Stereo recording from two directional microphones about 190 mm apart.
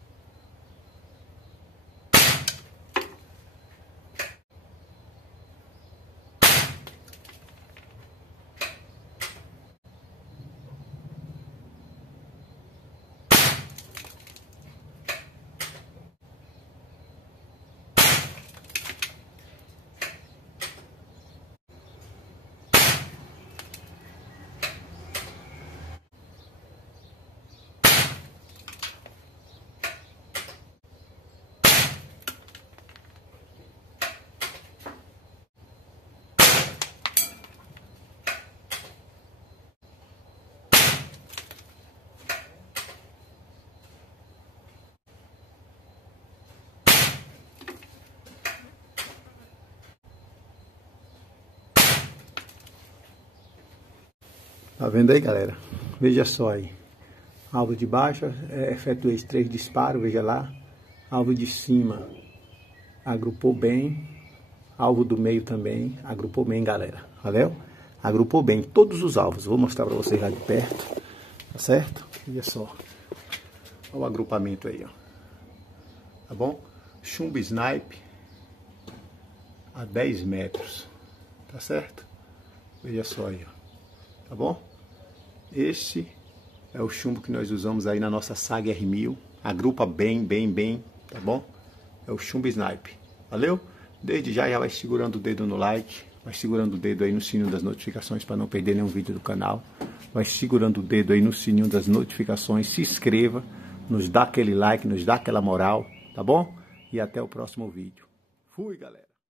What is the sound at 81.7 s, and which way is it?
Speech, 5° right (ahead or behind).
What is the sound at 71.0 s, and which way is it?
Speech, 30° right (ahead or behind).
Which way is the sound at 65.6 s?
10° right (ahead or behind).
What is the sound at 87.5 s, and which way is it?
Speech, 5° right (ahead or behind).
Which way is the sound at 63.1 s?
15° right (ahead or behind).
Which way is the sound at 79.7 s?
5° right (ahead or behind).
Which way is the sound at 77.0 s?
5° right (ahead or behind).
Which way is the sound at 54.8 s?
15° right (ahead or behind).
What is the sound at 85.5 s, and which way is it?
Speech, 5° right (ahead or behind).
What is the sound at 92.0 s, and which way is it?
A man's voice, centre (ahead or behind).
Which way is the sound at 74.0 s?
5° right (ahead or behind).